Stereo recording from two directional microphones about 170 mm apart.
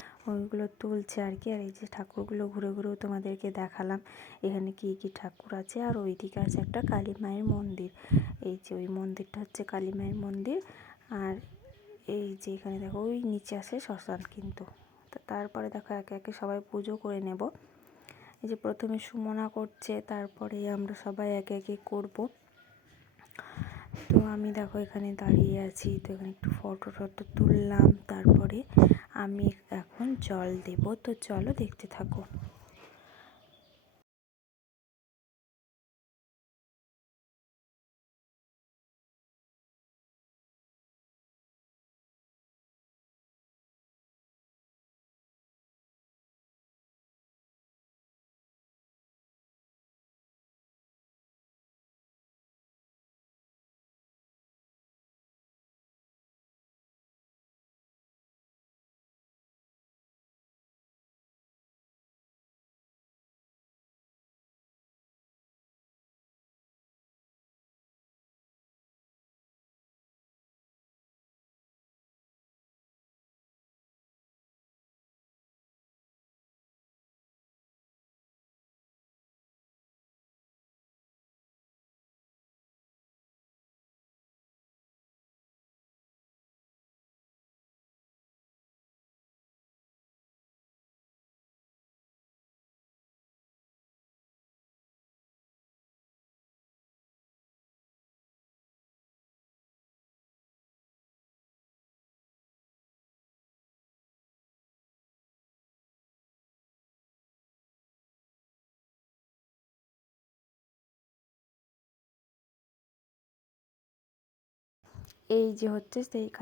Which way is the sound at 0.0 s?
15° left (ahead or behind).